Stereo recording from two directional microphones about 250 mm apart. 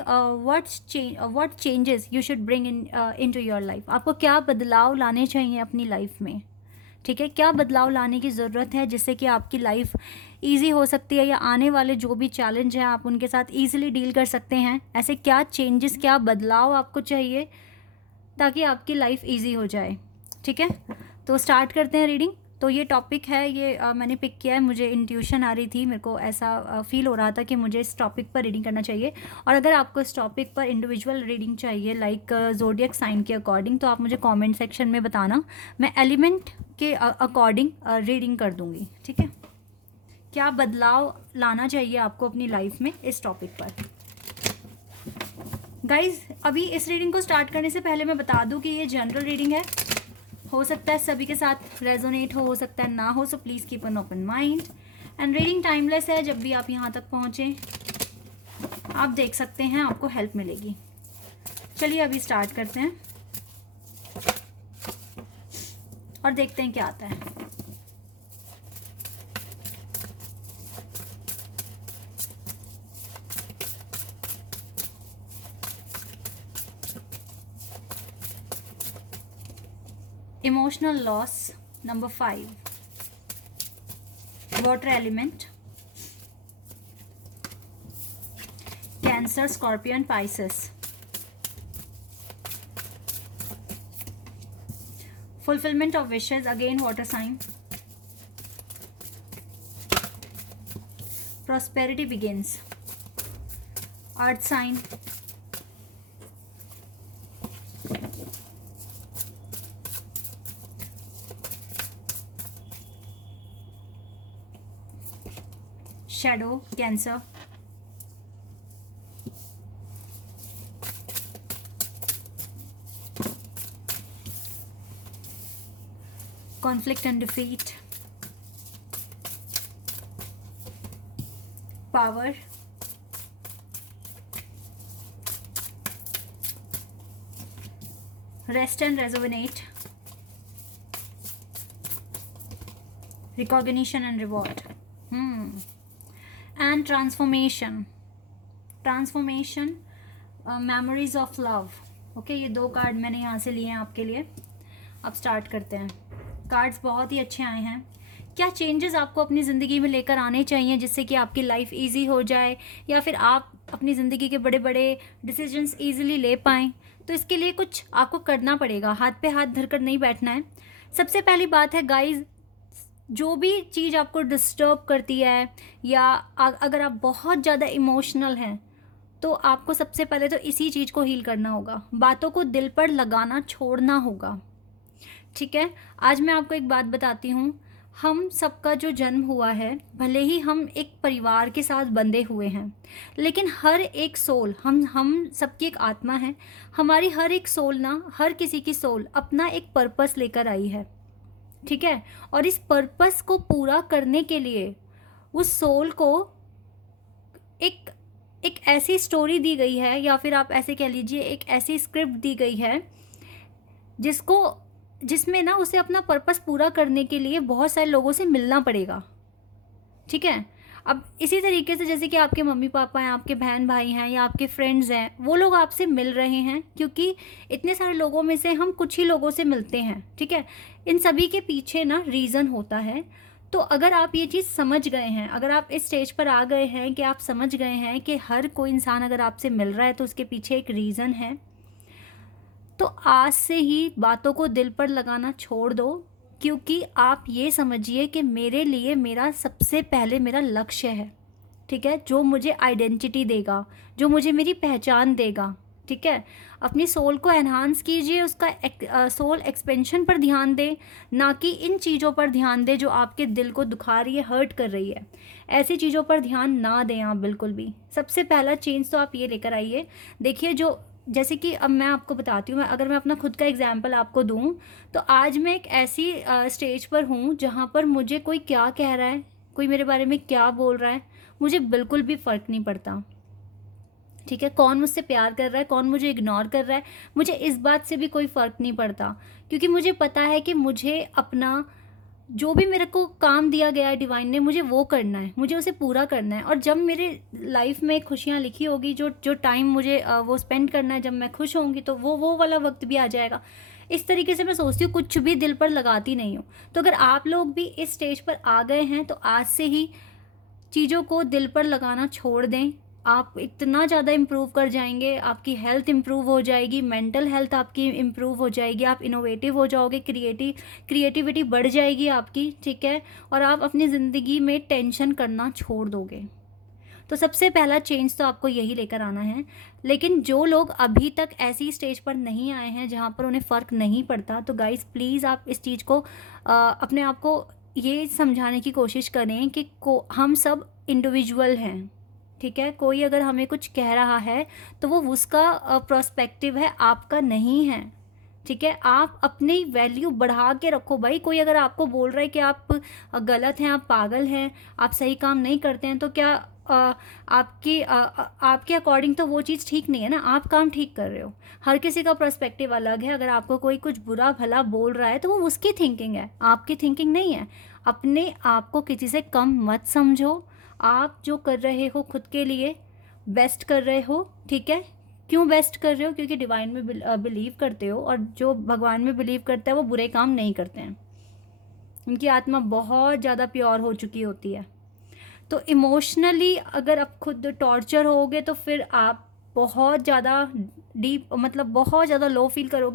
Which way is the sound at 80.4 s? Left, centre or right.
Left.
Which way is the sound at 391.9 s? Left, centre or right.
Left.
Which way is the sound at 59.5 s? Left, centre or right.
Left.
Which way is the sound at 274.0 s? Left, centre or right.
Left.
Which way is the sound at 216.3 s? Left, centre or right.
Left.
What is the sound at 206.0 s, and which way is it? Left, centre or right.
A woman's voice, left.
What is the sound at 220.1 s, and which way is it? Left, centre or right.
A woman's voice, left.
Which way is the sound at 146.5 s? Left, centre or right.
Left.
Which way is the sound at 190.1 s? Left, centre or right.
Left.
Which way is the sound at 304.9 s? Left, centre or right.
Left.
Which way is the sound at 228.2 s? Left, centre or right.
Left.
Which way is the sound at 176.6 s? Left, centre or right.
Left.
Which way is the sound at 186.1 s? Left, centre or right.
Left.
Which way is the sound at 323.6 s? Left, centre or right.
Left.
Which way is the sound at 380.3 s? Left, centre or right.
Left.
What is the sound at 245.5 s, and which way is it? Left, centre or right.
Speech, left.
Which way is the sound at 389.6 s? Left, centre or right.
Left.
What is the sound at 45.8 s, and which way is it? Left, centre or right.
Speech, left.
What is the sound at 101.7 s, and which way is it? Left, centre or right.
Speech, left.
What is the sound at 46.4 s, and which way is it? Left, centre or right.
A woman's voice, left.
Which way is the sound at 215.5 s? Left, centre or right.
Left.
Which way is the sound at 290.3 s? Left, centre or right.
Left.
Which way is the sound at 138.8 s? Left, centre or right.
Left.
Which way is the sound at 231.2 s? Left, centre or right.
Left.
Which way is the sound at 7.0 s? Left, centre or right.
Left.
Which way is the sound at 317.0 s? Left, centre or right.
Left.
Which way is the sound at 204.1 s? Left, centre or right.
Left.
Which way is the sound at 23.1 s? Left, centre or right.
Left.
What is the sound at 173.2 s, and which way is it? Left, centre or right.
A woman's voice, left.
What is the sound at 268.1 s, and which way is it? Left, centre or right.
A woman's voice, left.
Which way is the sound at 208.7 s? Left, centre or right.
Left.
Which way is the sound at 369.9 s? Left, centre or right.
Left.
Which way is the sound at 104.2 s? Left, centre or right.
Left.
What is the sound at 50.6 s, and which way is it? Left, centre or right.
A woman's voice, left.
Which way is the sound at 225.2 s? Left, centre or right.
Left.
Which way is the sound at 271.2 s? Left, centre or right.
Left.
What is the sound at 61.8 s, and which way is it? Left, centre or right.
A woman's voice, left.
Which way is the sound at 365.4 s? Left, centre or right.
Left.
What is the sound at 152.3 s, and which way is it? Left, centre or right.
A woman's voice, left.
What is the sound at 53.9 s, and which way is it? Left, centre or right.
A woman's voice, left.